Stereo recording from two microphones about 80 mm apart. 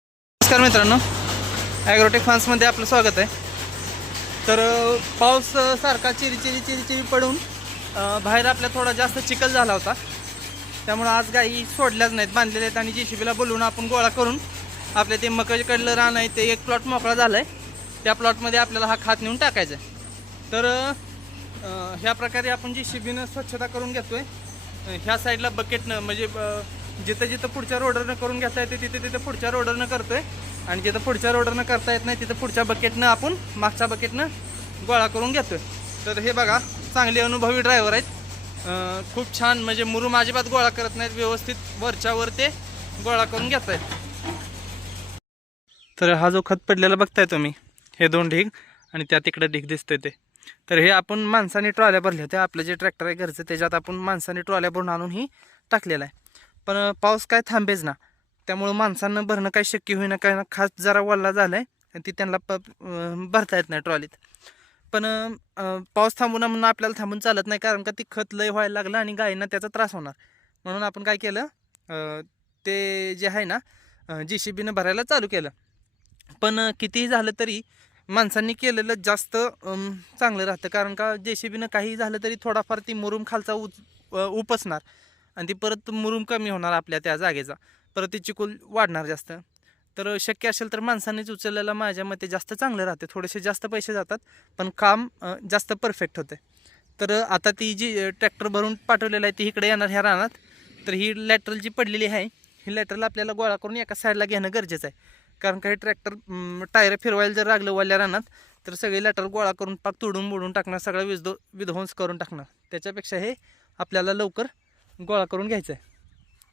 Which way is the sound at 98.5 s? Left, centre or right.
Right.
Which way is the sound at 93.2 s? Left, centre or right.
Centre.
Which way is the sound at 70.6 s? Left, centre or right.
Right.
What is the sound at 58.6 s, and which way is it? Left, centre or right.
Speech, right.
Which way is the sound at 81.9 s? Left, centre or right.
Right.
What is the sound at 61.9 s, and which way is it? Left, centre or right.
Speech, right.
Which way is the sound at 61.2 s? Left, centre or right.
Centre.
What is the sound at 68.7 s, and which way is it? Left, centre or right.
Speech, right.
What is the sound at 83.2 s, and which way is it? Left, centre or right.
Speech, right.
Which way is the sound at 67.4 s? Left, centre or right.
Right.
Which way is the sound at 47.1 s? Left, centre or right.
Centre.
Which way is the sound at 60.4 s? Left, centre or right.
Right.